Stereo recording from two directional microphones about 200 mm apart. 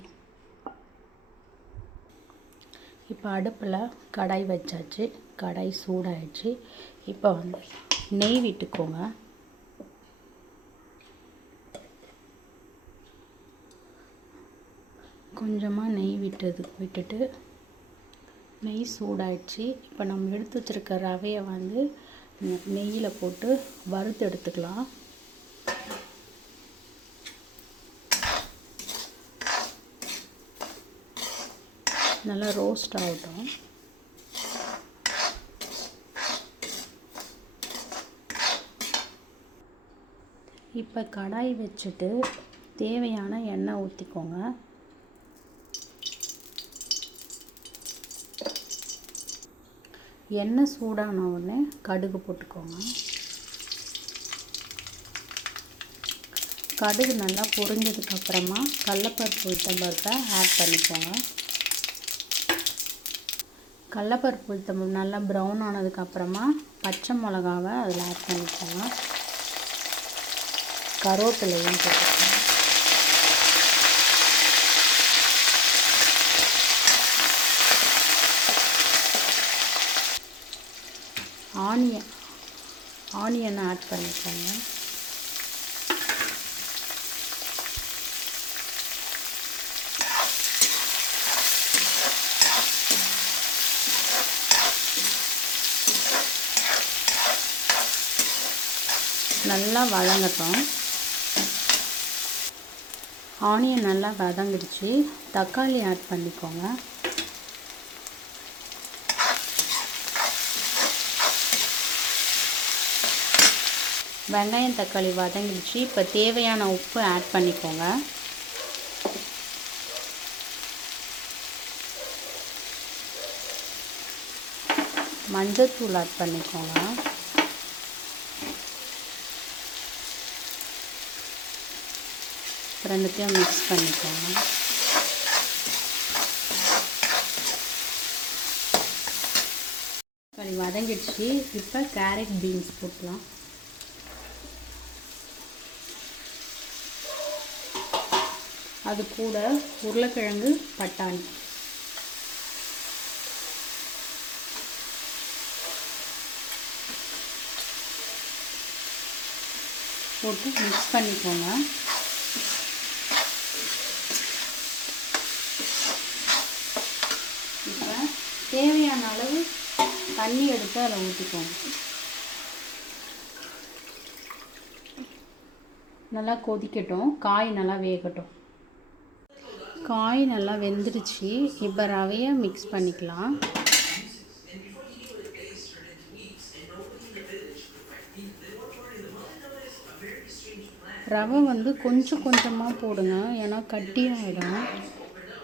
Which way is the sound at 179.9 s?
15° right (ahead or behind).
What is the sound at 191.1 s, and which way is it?
Speech, 15° right (ahead or behind).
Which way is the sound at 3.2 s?
10° right (ahead or behind).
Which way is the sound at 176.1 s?
15° left (ahead or behind).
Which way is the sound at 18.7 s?
15° right (ahead or behind).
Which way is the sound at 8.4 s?
10° right (ahead or behind).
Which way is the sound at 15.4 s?
5° right (ahead or behind).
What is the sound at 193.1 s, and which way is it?
Speech, 20° right (ahead or behind).